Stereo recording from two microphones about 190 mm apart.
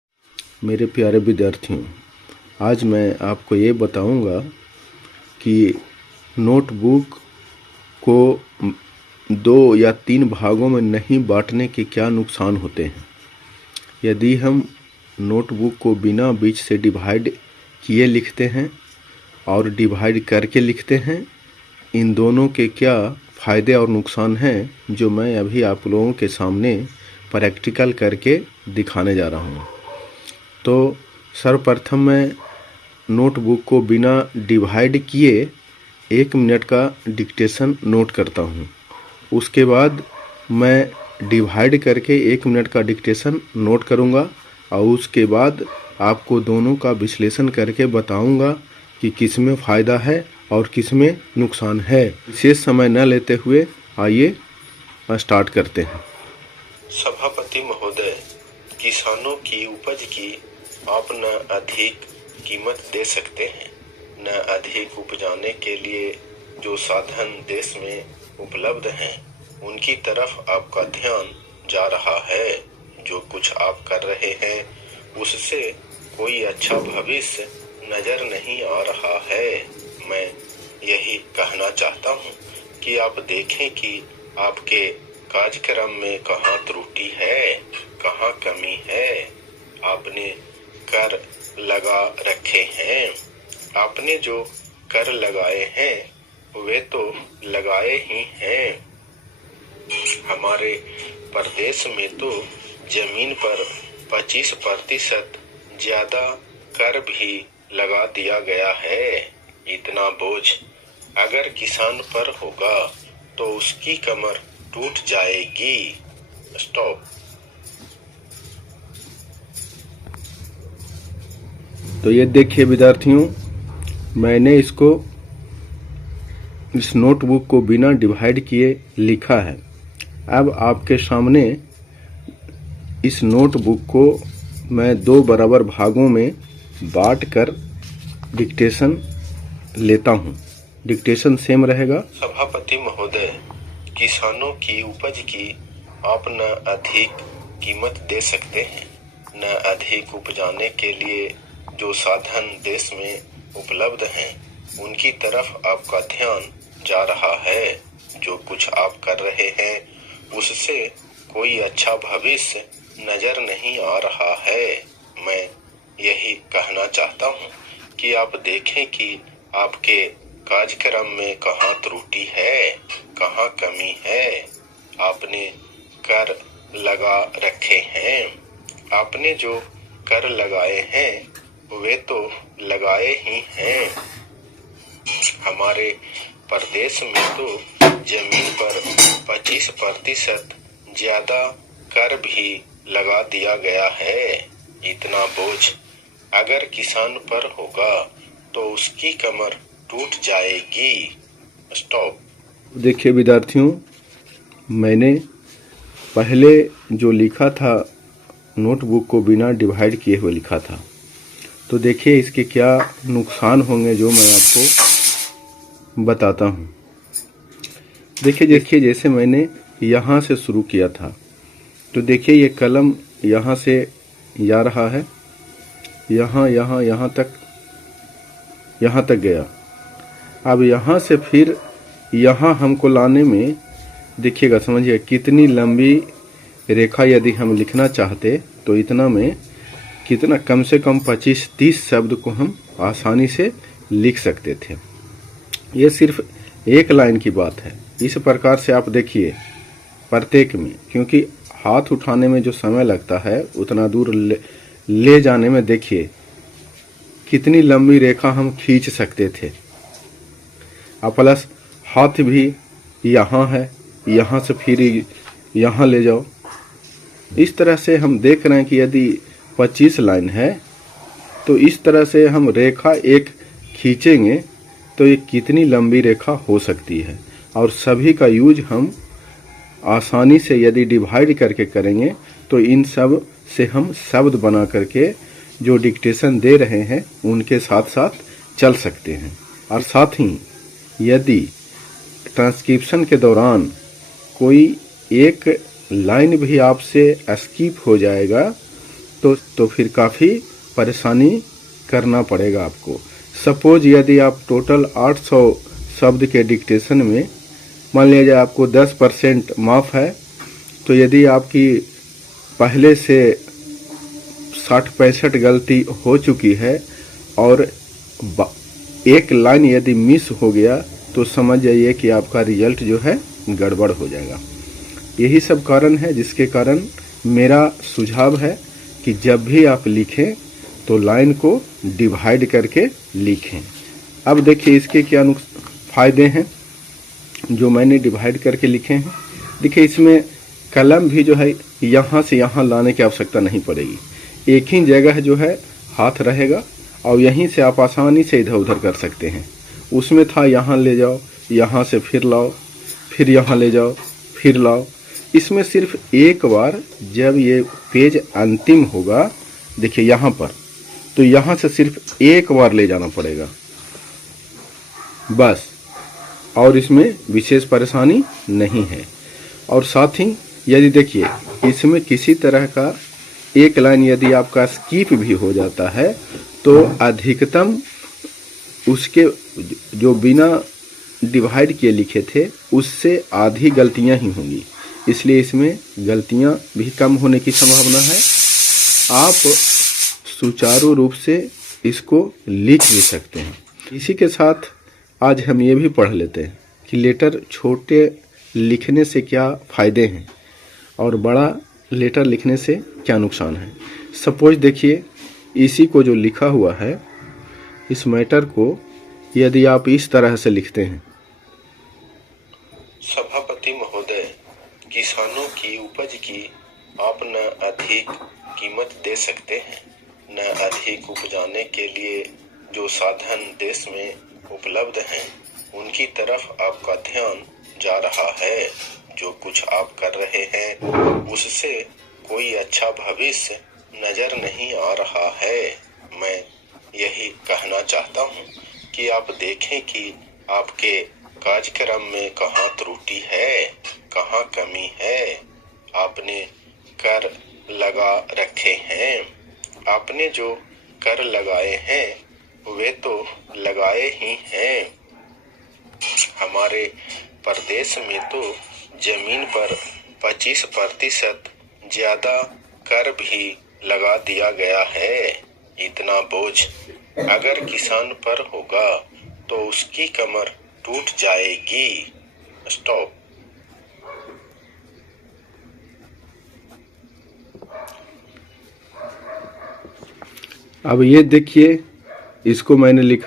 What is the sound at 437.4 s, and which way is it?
Radio, 45° right (ahead or behind).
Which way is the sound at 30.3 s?
5° left (ahead or behind).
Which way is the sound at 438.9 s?
45° right (ahead or behind).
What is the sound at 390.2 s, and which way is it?
Speech, centre (ahead or behind).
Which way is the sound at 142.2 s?
45° right (ahead or behind).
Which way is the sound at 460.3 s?
50° right (ahead or behind).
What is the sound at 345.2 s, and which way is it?
Speech, 5° left (ahead or behind).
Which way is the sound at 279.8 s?
5° left (ahead or behind).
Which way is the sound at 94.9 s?
50° right (ahead or behind).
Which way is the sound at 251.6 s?
5° left (ahead or behind).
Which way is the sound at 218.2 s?
5° left (ahead or behind).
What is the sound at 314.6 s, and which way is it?
Speech, 5° left (ahead or behind).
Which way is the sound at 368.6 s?
Centre (ahead or behind).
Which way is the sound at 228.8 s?
5° left (ahead or behind).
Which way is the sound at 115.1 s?
45° right (ahead or behind).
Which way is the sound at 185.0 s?
50° right (ahead or behind).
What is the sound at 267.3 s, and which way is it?
Speech, centre (ahead or behind).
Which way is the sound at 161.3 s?
45° right (ahead or behind).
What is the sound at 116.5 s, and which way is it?
Speech, 45° right (ahead or behind).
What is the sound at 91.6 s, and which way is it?
A man's voice, 45° right (ahead or behind).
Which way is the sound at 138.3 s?
5° left (ahead or behind).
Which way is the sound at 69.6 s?
45° right (ahead or behind).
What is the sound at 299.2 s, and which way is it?
Speech, centre (ahead or behind).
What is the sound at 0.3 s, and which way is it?
Speech, 5° left (ahead or behind).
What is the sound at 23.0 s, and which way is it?
Speech, 5° left (ahead or behind).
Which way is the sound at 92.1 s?
45° right (ahead or behind).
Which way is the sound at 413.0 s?
50° right (ahead or behind).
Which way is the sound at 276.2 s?
5° left (ahead or behind).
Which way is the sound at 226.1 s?
5° left (ahead or behind).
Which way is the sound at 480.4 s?
5° left (ahead or behind).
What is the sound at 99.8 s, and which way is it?
Speech, 50° right (ahead or behind).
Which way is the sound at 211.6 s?
5° left (ahead or behind).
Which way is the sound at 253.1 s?
5° left (ahead or behind).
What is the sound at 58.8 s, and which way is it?
A man's voice, 40° right (ahead or behind).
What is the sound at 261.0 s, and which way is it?
Speech, 5° left (ahead or behind).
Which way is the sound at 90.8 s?
45° right (ahead or behind).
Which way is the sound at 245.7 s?
5° left (ahead or behind).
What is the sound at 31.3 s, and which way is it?
Speech, centre (ahead or behind).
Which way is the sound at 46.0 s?
5° left (ahead or behind).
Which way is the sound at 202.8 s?
5° left (ahead or behind).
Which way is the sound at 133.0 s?
5° left (ahead or behind).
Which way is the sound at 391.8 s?
5° left (ahead or behind).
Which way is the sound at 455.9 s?
45° right (ahead or behind).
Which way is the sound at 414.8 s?
50° right (ahead or behind).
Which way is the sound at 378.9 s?
Centre (ahead or behind).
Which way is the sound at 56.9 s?
45° right (ahead or behind).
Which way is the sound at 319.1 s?
5° left (ahead or behind).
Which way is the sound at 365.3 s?
5° left (ahead or behind).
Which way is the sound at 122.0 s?
5° left (ahead or behind).